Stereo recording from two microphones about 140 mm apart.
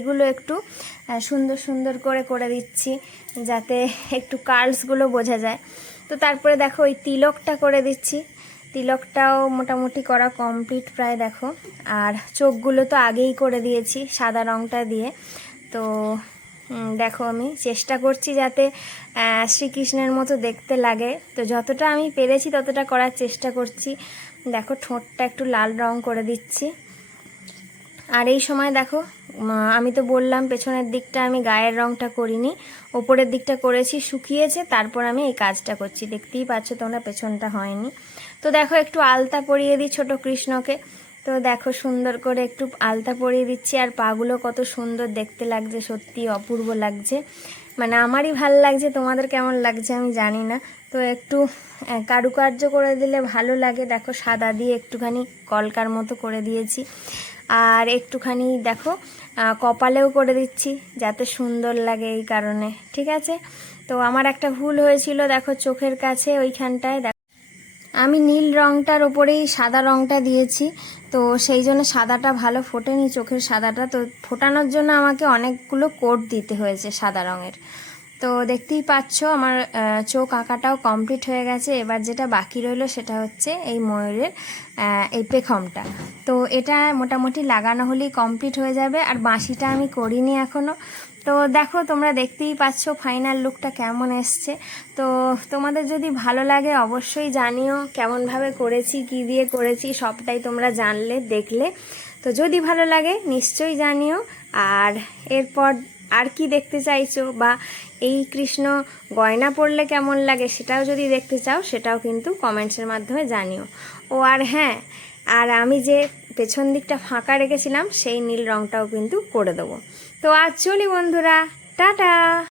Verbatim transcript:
এগুলো একটু সুন্দর সুন্দর করে করে দিচ্ছি যাতে একটু কার্লসগুলো বোঝা যায়। তো তারপরে দেখো ওই তিলকটা করে দিচ্ছি, তিলকটাও মোটামুটি করা কমপ্লিট প্রায় দেখো। আর চোখগুলো তো আগেই করে দিয়েছি সাদা রঙটা দিয়ে। তো দেখো আমি চেষ্টা করছি যাতে শ্রীকৃষ্ণের মতো দেখতে লাগে, তো যতটা আমি পেরেছি ততটা করার চেষ্টা করছি। দেখো ঠোঁটটা একটু লাল রং করে দিচ্ছি। আর এই সময় দেখো আমি তো বললাম পেছনের দিকটা আমি গায়ের রংটা করিনি, ওপরের দিকটা করেছি, শুকিয়েছে, তারপর আমি এই কাজটা করছি। দেখতেই পাচ্ছ তোমরা পেছনটা হয়নি। তো দেখো একটু আলতা পরিয়ে দিই ছোট কৃষ্ণকে। তো দেখো সুন্দর করে একটু আলতা পরিয়ে দিচ্ছি। আর পাগুলো কত সুন্দর দেখতে লাগছে, সত্যি অপূর্ব লাগছে, মানে আমারই ভাল লাগছে, তোমাদের কেমন লাগছে আমি জানি না। তো একটু কারুকার্য করে দিলে ভালো লাগে। দেখো সাদা দিয়ে একটুখানি কলকার মতো করে দিয়েছি। আর একটুখানি দেখো কপালেও করে দিচ্ছি যাতে সুন্দর লাগে এই কারণে, ঠিক আছে। তো আমার একটা ভুল হয়েছিল, দেখো চোখের কাছে ওইখানটায় আমি নীল রংটার ওপরেই সাদা রংটা দিয়েছি, তো সেই জন্য সাদাটা ভালো ফোটেনি চোখের সাদাটা। তো ফোটানোর জন্য আমাকে অনেকগুলো কোট দিতে হয়েছে সাদা রঙের। তো দেখতেই পাচ্ছ আমার চোখ আঁকাটাও কমপ্লিট হয়ে গেছে। এবার যেটা বাকি রইল সেটা হচ্ছে এই ময়ূরের এই পেখমটা। তো এটা মোটামুটি লাগানো হলেই কমপ্লিট হয়ে যাবে। আর বাঁশিটা আমি করিনি এখনও। তো দেখো তোমরা দেখতেই পাচ্ছ ফাইনাল লুকটা কেমন এসছে। তো তোমাদের যদি ভালো লাগে অবশ্যই জানিও কেমনভাবে করেছি, কি দিয়ে করেছি, সবটাই তোমরা জানলে দেখলে। তো যদি ভালো লাগে নিশ্চয়ই জানিও। আর এরপর আর কি দেখতে চাইছো বা এই কৃষ্ণ গয়না পরলে কেমন লাগে সেটাও যদি দেখতে চাও সেটাও কিন্তু কমেন্টসের মাধ্যমে জানিও। ও আর হ্যাঁ, আর আমি যে পেছন দিকটা ফাঁকা রেখেছিলাম সেই নীল রংটাও কিন্তু করে দেবো। তো আজ চলি বন্ধুরা, টাটা।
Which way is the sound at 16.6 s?
Centre (ahead or behind).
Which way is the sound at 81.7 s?
20° left (ahead or behind).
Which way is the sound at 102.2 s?
15° left (ahead or behind).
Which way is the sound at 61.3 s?
10° left (ahead or behind).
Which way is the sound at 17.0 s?
15° left (ahead or behind).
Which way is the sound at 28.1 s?
15° left (ahead or behind).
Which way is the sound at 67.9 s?
25° left (ahead or behind).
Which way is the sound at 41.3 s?
15° left (ahead or behind).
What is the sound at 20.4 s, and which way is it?
Speech, 15° left (ahead or behind).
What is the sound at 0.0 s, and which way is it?
Speech, 20° left (ahead or behind).